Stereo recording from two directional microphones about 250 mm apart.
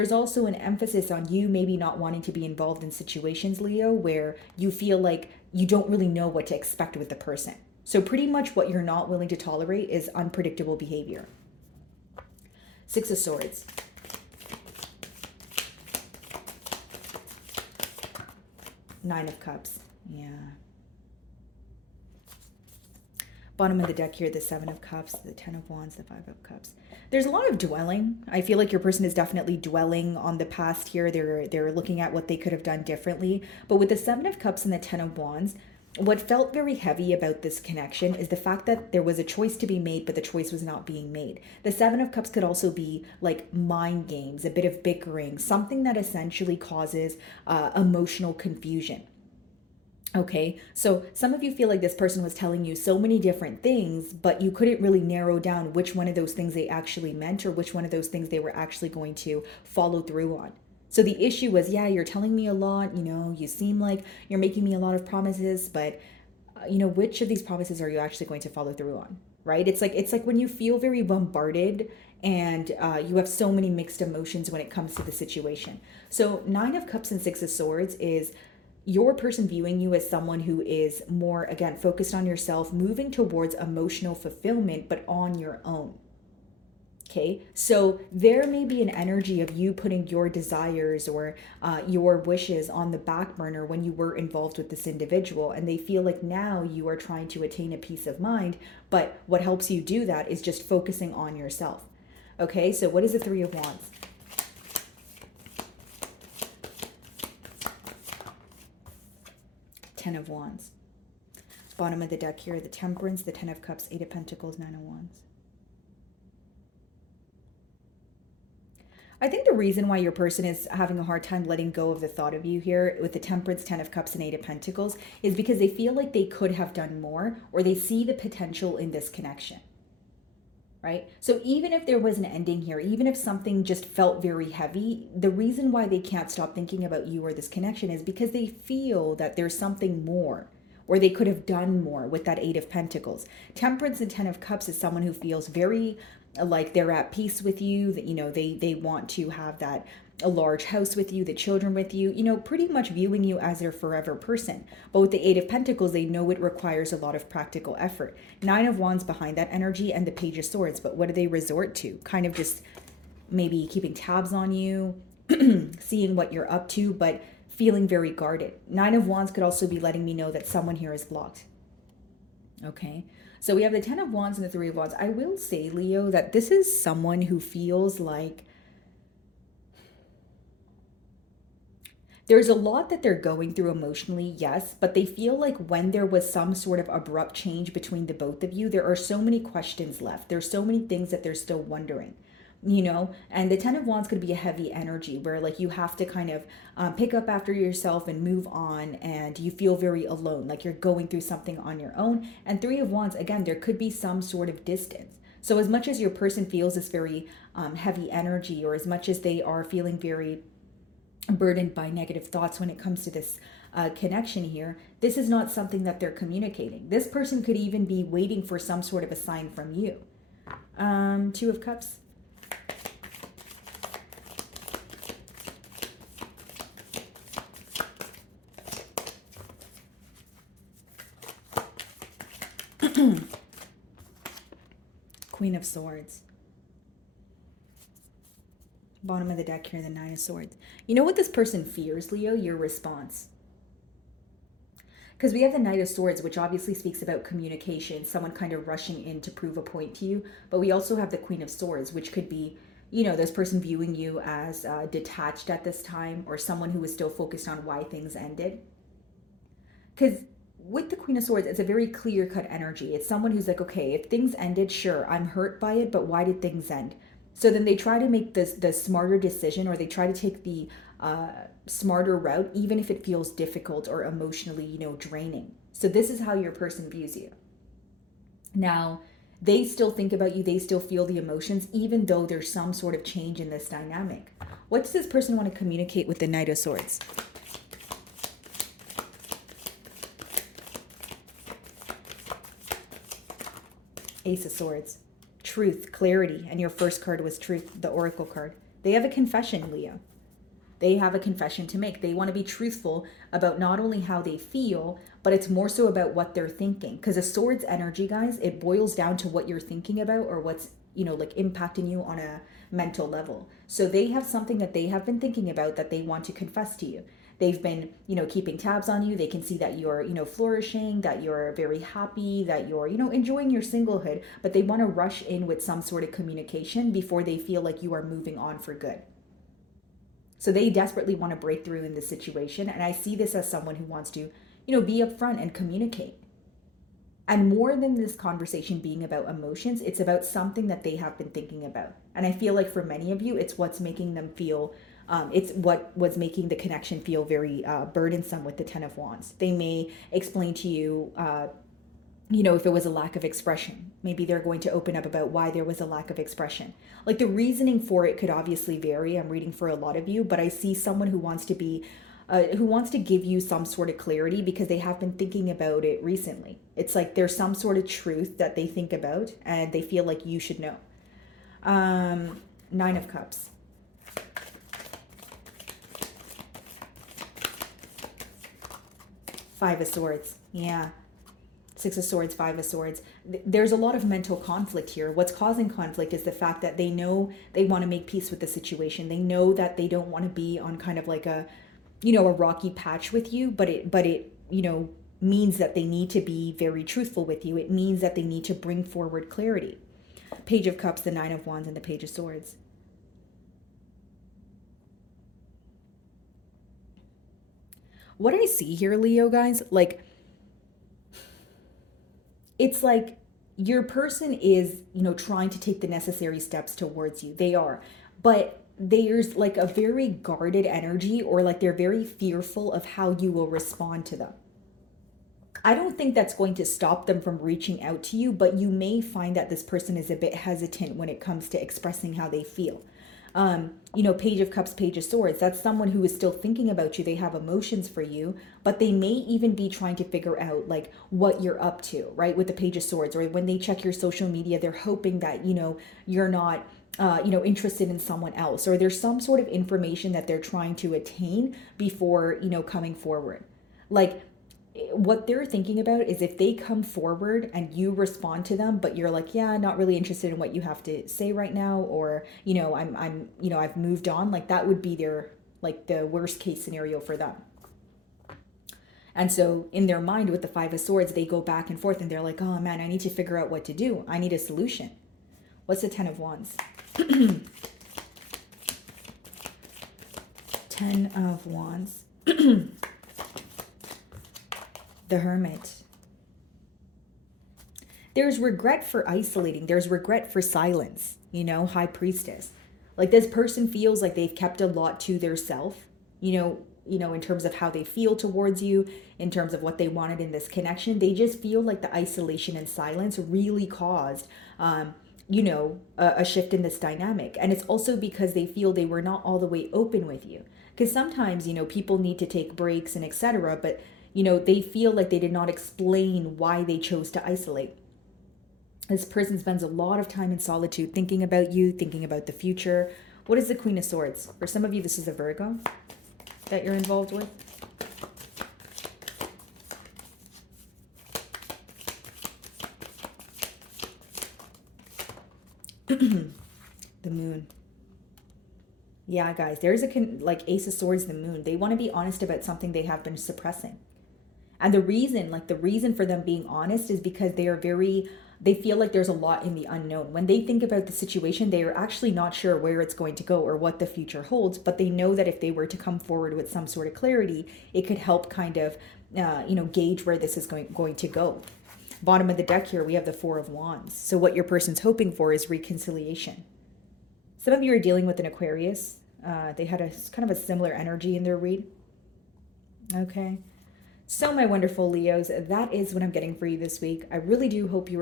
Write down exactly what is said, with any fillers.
There's also an emphasis on you maybe not wanting to be involved in situations, Leo, where you feel like you don't really know what to expect with the person. So pretty much what you're not willing to tolerate is unpredictable behavior. Six of Swords. Nine of Cups. Yeah. Bottom of the deck here, the Seven of Cups, the Ten of Wands, the Five of Cups. There's a lot of dwelling. I feel like your person is definitely dwelling on the past here. They're they're looking at what they could have done differently. But with the Seven of Cups and the Ten of Wands, what felt very heavy about this connection is the fact that there was a choice to be made, but the choice was not being made. The Seven of Cups could also be like mind games, a bit of bickering, something that essentially causes uh, emotional confusion. Okay, so some of you feel like this person was telling you so many different things, but you couldn't really narrow down which one of those things they actually meant or which one of those things they were actually going to follow through on. So the issue was, yeah, you're telling me a lot, you know, you seem like you're making me a lot of promises, but uh, you know, which of these promises are you actually going to follow through on, right? It's like, it's like when you feel very bombarded and uh, you have so many mixed emotions when it comes to the situation. So Nine of Cups and Six of Swords is your person viewing you as someone who is more, again, focused on yourself, moving towards emotional fulfillment, but on your own. Okay, so there may be an energy of you putting your desires or uh, your wishes on the back burner when you were involved with this individual, and they feel like now you are trying to attain a peace of mind, but what helps you do that is just focusing on yourself. Okay, so what is the Three of Wands? Ten of Wands. Bottom of the deck here, the Temperance, the Ten of Cups, Eight of Pentacles, Nine of Wands. I think the reason why your person is having a hard time letting go of the thought of you here with the Temperance, Ten of Cups, and Eight of Pentacles is because they feel like they could have done more, or they see the potential in this connection. Right? So even if there was an ending here, even if something just felt very heavy, the reason why they can't stop thinking about you or this connection is because they feel that there's something more, or they could have done more with that Eight of Pentacles. Temperance and Ten of Cups is someone who feels very like they're at peace with you, that, you know, they, they want to have that a large house with you, the children with you, you know, pretty much viewing you as their forever person. But with the Eight of Pentacles, they know it requires a lot of practical effort. Nine of Wands behind that energy and the Page of Swords. But what do they resort to? Kind of just maybe keeping tabs on you, seeing what you're up to, but feeling very guarded. Nine of Wands could also be letting me know that someone here is blocked. Okay, so we have the Ten of Wands and the Three of Wands. I will say, Leo, that this is someone who feels like there's a lot that they're going through emotionally, yes, but they feel like when there was some sort of abrupt change between the both of you, there are so many questions left. There's so many things that they're still wondering, you know? And the Ten of Wands could be a heavy energy where like you have to kind of um, pick up after yourself and move on, and you feel very alone, like you're going through something on your own. And Three of Wands, again, there could be some sort of distance. So as much as your person feels this very um, heavy energy, or as much as they are feeling very burdened by negative thoughts when it comes to this uh, connection here, this is not something that they're communicating. This person could even be waiting for some sort of a sign from you. Um, Two of Cups. Queen of Swords. Bottom of the deck here, the Nine of Swords. You know what this person fears, Leo? Your response. Because we have the Knight of Swords, which obviously speaks about communication, someone kind of rushing in to prove a point to you. But we also have the Queen of Swords, which could be, you know, this person viewing you as uh, detached at this time, or someone who is still focused on why things ended. Because with the Queen of Swords, it's a very clear-cut energy. It's someone who's like, okay, if things ended, sure, I'm hurt by it, but why did things end? So then they try to make this the smarter decision, or they try to take the uh, smarter route, even if it feels difficult or emotionally, you know, draining. So this is how your person views you. Now, they still think about you. They still feel the emotions, even though there's some sort of change in this dynamic. What does this person want to communicate with the Knight of Swords? Ace of Swords. Truth, clarity, and your first card was Truth, the Oracle card. They have a confession, Leo. They have a confession to make. They want to be truthful about not only how they feel, but it's more so about what they're thinking. Because a Swords energy, guys, it boils down to what you're thinking about or what's, you know, like impacting you on a mental level. So they have something that they have been thinking about that they want to confess to you. They've been, you know, keeping tabs on you. They can see that you're, you know, flourishing, that you're very happy, that you're, you know, enjoying your singlehood, but they want to rush in with some sort of communication before they feel like you are moving on for good. So they desperately want to break through in this situation. And I see this as someone who wants to, you know, be upfront and communicate. And more than this conversation being about emotions, it's about something that they have been thinking about. And I feel like for many of you, it's what's making them feel, um, it's what was making the connection feel very uh, burdensome with the Ten of Wands. They may explain to you, uh, you know, if it was a lack of expression. Maybe they're going to open up about why there was a lack of expression. Like the reasoning for it could obviously vary. I'm reading for a lot of you, but I see someone who wants to be Uh, who wants to give you some sort of clarity because they have been thinking about it recently. It's like there's some sort of truth that they think about and they feel like you should know. Um, Nine of Cups. Five of Swords. Yeah. Six of Swords, Five of Swords. There's a lot of mental conflict here. What's causing conflict is the fact that they know they want to make peace with the situation. They know that they don't want to be on kind of like a you know, a rocky patch with you, but it, but it, you know, means that they need to be very truthful with you. It means that they need to bring forward clarity. Page of Cups, the Nine of Wands, and the Page of Swords. What I see here, Leo, guys, like, it's like your person is, you know, trying to take the necessary steps towards you. They are, but there's like a very guarded energy, or like they're very fearful of how you will respond to them. I don't think that's going to stop them from reaching out to you, but you may find that this person is a bit hesitant when it comes to expressing how they feel. Um, you know, Page of Cups, Page of Swords, that's someone who is still thinking about you. They have emotions for you, but they may even be trying to figure out like what you're up to, right? With the Page of Swords, or when they check your social media, they're hoping that, you know, you're not Uh, you know, interested in someone else, or there's some sort of information that they're trying to attain before, you know, coming forward. Like what they're thinking about is if they come forward and you respond to them, but you're like, yeah, not really interested in what you have to say right now, or, you know, I'm, I'm, you know, I've moved on. Like that would be their, like the worst case scenario for them. And so in their mind with the Five of Swords, they go back and forth and they're like, oh man, I need to figure out what to do. I need a solution. What's the Ten of Wands? Ten of Wands. The Hermit. There's regret for isolating. There's regret for silence, you know, High Priestess. Like this person feels like they've kept a lot to their self, you know, you know, in terms of how they feel towards you, in terms of what they wanted in this connection. They just feel like the isolation and silence really caused, um, you know, a, a shift in this dynamic. And it's also because they feel they were not all the way open with you. Because sometimes, you know, people need to take breaks and et cetera, but, you know, they feel like they did not explain why they chose to isolate. This person spends a lot of time in solitude, thinking about you, thinking about the future. What is the Queen of Swords? For some of you, this is a Virgo that you're involved with. The Moon. Yeah, guys, there's a con like Ace of Swords, the Moon. They want to be honest about something they have been suppressing. And the reason, like the reason for them being honest is because they are very, they feel like there's a lot in the unknown. When they think about the situation, they are actually not sure where it's going to go or what the future holds, but they know that if they were to come forward with some sort of clarity, it could help kind of, uh, you know, gauge where this is going, going to go. Bottom of the deck here, we have the Four of Wands. So what your person's hoping for is reconciliation. Some of you are dealing with an Aquarius. Uh, they had a kind of a similar energy in their read. Okay. So my wonderful Leos, that is what I'm getting for you this week. I really do hope you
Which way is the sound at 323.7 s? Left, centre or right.
Left.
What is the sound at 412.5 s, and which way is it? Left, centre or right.
Speech, left.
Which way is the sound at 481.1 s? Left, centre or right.
Left.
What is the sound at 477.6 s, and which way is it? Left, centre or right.
Shuffling cards, left.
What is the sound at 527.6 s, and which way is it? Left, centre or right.
Shuffling cards, left.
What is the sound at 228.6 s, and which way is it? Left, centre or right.
Scissors, left.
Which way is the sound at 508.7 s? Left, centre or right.
Left.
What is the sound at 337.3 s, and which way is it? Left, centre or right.
Speech, left.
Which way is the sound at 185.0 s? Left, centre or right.
Left.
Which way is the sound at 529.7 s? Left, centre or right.
Left.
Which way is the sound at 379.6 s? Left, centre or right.
Left.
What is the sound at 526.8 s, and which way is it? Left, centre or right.
Speech, left.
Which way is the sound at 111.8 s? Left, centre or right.
Left.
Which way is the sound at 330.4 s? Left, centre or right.
Left.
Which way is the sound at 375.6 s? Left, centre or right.
Left.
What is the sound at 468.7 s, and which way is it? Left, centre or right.
Speech, left.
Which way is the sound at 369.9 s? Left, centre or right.
Left.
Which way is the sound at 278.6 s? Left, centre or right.
Left.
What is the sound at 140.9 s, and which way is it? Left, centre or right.
Speech, left.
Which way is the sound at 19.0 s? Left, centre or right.
Left.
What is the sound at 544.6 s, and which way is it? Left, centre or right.
A woman's voice, left.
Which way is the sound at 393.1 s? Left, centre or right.
Left.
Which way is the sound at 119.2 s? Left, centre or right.
Left.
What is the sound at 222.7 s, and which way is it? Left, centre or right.
Shuffling cards, left.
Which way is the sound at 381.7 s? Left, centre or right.
Left.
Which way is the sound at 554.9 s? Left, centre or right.
Left.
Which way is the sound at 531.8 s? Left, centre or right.
Left.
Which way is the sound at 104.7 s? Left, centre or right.
Left.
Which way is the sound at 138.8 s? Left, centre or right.
Left.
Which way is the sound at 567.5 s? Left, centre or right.
Left.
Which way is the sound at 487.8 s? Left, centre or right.
Left.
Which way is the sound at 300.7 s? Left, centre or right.
Left.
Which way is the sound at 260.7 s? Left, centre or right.
Left.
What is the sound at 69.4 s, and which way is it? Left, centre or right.
Speech, left.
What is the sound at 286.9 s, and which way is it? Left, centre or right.
Shuffling cards, left.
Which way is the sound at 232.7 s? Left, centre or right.
Left.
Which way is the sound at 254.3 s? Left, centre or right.
Left.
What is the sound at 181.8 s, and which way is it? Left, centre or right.
A woman's voice, left.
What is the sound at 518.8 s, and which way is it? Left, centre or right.
Speech, left.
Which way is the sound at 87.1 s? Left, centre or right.
Left.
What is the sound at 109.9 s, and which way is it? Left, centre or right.
Speech, left.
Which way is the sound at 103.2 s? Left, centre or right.
Left.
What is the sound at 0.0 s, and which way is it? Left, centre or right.
Speech, left.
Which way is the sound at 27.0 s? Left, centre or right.
Left.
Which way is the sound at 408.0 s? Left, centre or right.
Left.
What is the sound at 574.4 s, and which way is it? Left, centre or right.
Speech, left.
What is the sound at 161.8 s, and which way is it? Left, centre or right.
A woman's voice, left.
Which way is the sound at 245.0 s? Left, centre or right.
Left.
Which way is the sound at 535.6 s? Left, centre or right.
Left.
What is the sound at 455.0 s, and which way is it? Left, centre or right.
A woman's voice, left.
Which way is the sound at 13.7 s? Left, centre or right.
Left.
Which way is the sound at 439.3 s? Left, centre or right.
Left.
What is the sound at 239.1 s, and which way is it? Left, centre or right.
Speech, left.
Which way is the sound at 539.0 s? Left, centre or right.
Left.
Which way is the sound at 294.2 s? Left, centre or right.
Left.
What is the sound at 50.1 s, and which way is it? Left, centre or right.
A woman's voice, left.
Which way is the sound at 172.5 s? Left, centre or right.
Left.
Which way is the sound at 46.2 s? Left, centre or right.
Left.